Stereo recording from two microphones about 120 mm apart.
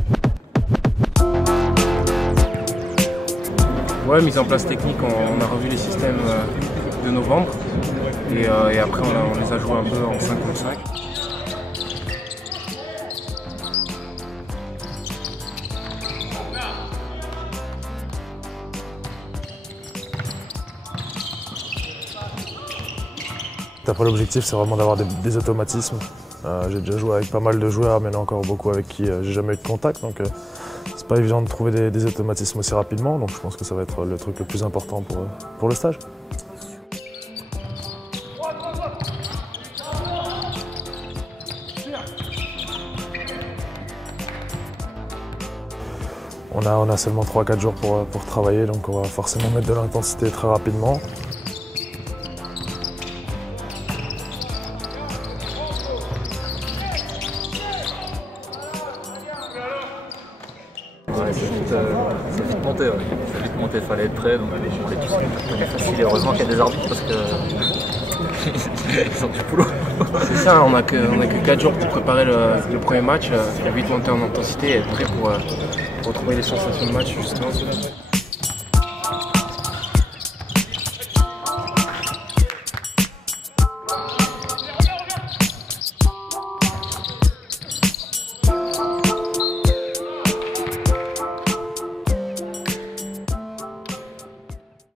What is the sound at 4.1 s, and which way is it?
Speech, 25° left (ahead or behind).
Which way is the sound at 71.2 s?
25° left (ahead or behind).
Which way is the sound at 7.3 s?
20° left (ahead or behind).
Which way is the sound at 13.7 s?
20° right (ahead or behind).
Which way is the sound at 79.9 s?
5° left (ahead or behind).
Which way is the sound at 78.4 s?
5° left (ahead or behind).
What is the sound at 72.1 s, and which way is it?
Speech, 20° left (ahead or behind).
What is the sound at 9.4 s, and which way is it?
Speech, 20° left (ahead or behind).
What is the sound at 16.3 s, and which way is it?
Music, 5° left (ahead or behind).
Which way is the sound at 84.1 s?
5° left (ahead or behind).